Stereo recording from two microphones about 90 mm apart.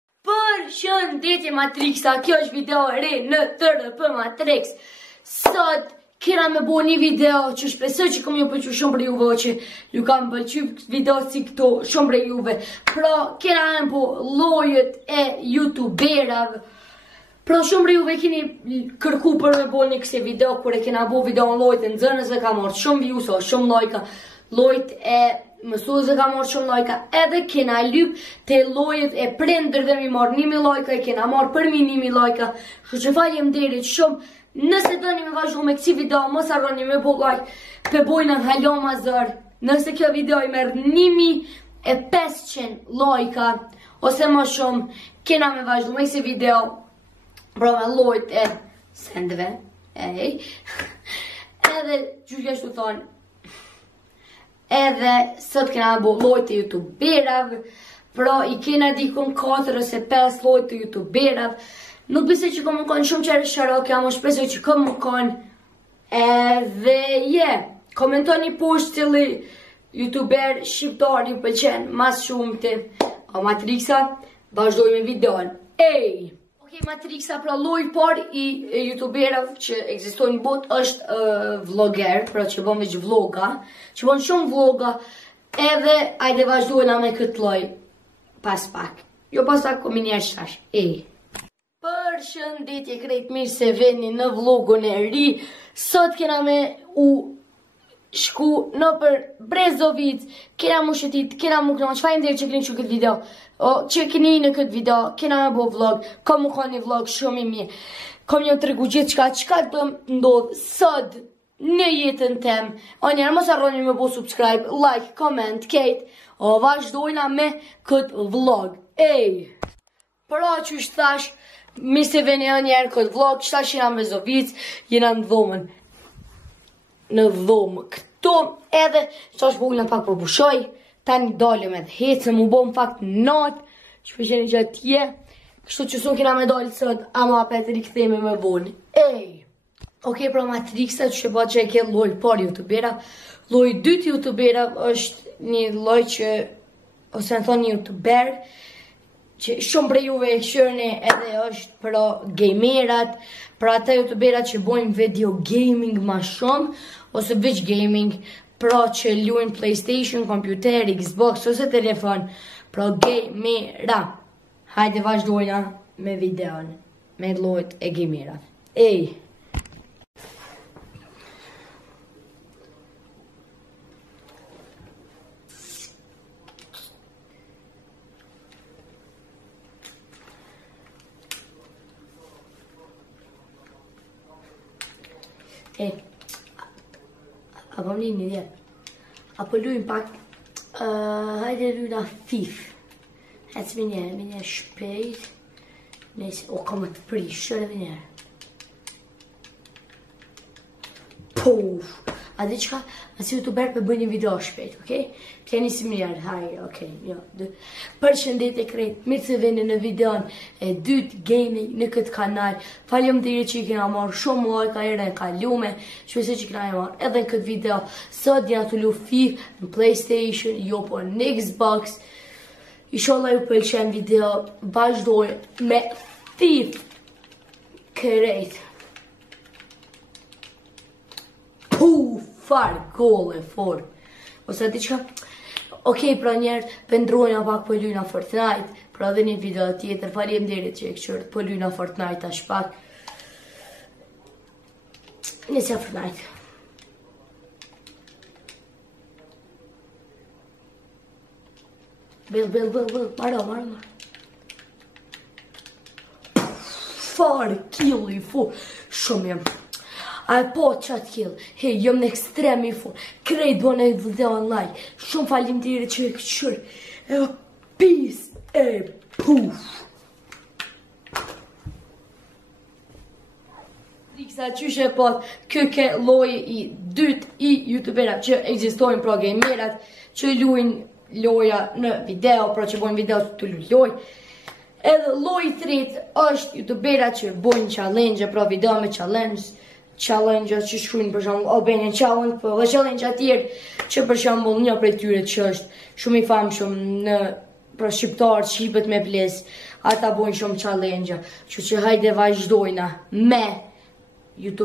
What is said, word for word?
Përshëndetje Matrixa, kjo është video re në T R P Matrix. Sot kena me bo një video që shpresoj që kom ju pëlqy shumë për juve, që ju kam pëlqy video si këto shumë për juve. Pra kena me po llojet e youtuberave. Pra shumë për juve keni kërku për me bo një kësi video, kur e kena bo video në llojet e nxënësve ka marrë shumë views, shumë lajka. Llojet e mësuesve ka marrë shumë lajka, edhe kena lyp të llojet e prindërve mi marrë një mijë lajka, e kena marrë për mi një mijë lajka. Kështu që faleminderit shumë. Nëse doni me vazhdu me kësi video, mos harroni me bo like, pe bojnë në haloma zër. Nëse kjo video i merr një mijë e pesëqind lajka, ose më shumë, kena me vazhdu me kësi video, pra me llojet e sendeve, ej, edhe që kështu thonë, edhe sot kena bo llojet e youtuberave, pra i kena dikun katër ose pesë llojet e youtuberave. Nuk besoj që kom më kanë shumë qërë shërok, jam është presoj që kom më kanë. Edhe je, komentoni poshtë cili youtuber shqiptar ju pëlqen mas shumë të. A Matrixa, vazhdoj me videon. Ej! Ok, Matrixa, pra lloji i parë i youtuberave që ekzistojnë në botë është uh, vlogger, pra që bën veç vloga, që bën shumë vloga, edhe ajde vazhdojna me këtë lloj pas pak. Jo pas pak komi njerë shash. Ej! Përshëndetje krejt mirë se veni në vlogun e ri. Sot kena me u shku në për Brezovic. Kena mu shëtit, kena mu këna, që fa e ndërë që keni që këtë video, o, që keni në këtë video, kena me bo vlog, kom mu ka një vlog shumë i mirë. Kom një të regu gjithë qka, qka të ndodhë sot në jetën tem. O njerë, mos arroni me bo subscribe, like, comment, kejt, o vazhdojna me këtë vlog. Ej! Pra që është thash, mi se veni e njerë këtë vlog, qëta që jena në Brezovic, jena në dhomën. Në dhomë këto, edhe që është bojnë pak përbushoj, ta një dalëm edhe hecëm, u bojnë fakt natë, që përsheni që atje, kështu që sun kena me dalë sot, ama apet rikëtheme me bonë. Ej! Ok, pra Matrixa, që që pa që e ke loj par youtubera, loj dytë youtubera është një loj që, ose në thonë një youtuber, që shumë për juve e këshërni edhe është për gamerat, për ata youtuberat që bojnë video gaming ma shumë, ose veç gaming, për që luajnë PlayStation, computer, Xbox, ose telefon, për gamera. Hajde vazhdojna me videon, me llojet e gamerat. Ej! Eh, abang ni ni dia. Apa lu impact? Uh, haydi lu da fif. Het meneer, meneer speelt. Nee, ook kan het pretty sure meneer. Pouf. Adică, ați youtuber pe bune video shpejt, okay? Keni si mirë, hajde, okay, jo. Përshëndetje krejt, mirë se vini në videon e dytë gaming në këtë kanal. Faleminderit që i kena marrë shumë like herën e kalume. Shpresoj që kena marrë edhe në këtë video. Sot janë të lu FIFA në PlayStation, jo po në Xbox. Inshallah ju pëlqen video, vazhdoj me FIFA krejt. Puh, farë gole, forë. Ose ati qka, okej, pra njerë, vendrojna pak për lujna Fortnite, pra dhe një video tjetër, faleminderit që e këqërët për lujna Fortnite tash pak. Nësja Fortnite. Bel, bel, bel, bel, maro, maro, maro. Farë, killi, forë, shumë jem. A e po qatë kill, hej, jëm në ekstrem i fun, krejt bo në video online, shumë faleminderit që e këqër, e pis, e puf. Riksa qyshe e pot, kë ke loj i dytë i youtuberat që egzistojnë pro gamerat, që lujnë loja në video, pro që bojnë video të luj loj. Edhe loj i tretë është youtuberat që bojnë challenge, pro video me challenge, challenge që shkruajnë për shembull Albanian challenge, po dhe challenge atjerë që për shembull një prej tyre që është shumë i famshëm në për shqiptar shqipet me ples, ata bojnë shumë challenge, kështu që hajde vazhdojna me YouTube.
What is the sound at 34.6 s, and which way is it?
A woman's voice, 5° left (ahead or behind).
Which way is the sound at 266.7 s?
Centre (ahead or behind).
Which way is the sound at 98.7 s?
10° left (ahead or behind).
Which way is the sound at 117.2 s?
Centre (ahead or behind).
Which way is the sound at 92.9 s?
Centre (ahead or behind).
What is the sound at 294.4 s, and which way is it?
A woman's voice, 5° left (ahead or behind).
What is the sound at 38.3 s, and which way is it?
A woman's voice, centre (ahead or behind).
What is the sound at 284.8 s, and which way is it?
A woman's voice, 5° right (ahead or behind).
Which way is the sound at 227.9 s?
5° left (ahead or behind).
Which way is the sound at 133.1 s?
15° left (ahead or behind).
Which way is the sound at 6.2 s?
Centre (ahead or behind).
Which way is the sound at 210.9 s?
10° left (ahead or behind).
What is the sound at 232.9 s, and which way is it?
Speech, 10° left (ahead or behind).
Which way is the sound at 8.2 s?
20° left (ahead or behind).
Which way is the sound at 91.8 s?
Centre (ahead or behind).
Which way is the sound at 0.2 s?
10° left (ahead or behind).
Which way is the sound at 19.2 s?
15° left (ahead or behind).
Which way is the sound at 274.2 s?
5° right (ahead or behind).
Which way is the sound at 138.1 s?
20° right (ahead or behind).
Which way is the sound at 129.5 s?
15° right (ahead or behind).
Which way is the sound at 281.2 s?
5° right (ahead or behind).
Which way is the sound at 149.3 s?
10° left (ahead or behind).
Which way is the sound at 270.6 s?
10° left (ahead or behind).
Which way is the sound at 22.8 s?
20° left (ahead or behind).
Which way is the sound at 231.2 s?
5° left (ahead or behind).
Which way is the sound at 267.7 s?
Centre (ahead or behind).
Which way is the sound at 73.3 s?
5° left (ahead or behind).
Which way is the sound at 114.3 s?
Centre (ahead or behind).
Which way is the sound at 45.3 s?
5° left (ahead or behind).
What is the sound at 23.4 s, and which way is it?
A woman's voice, 10° left (ahead or behind).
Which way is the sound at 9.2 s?
5° left (ahead or behind).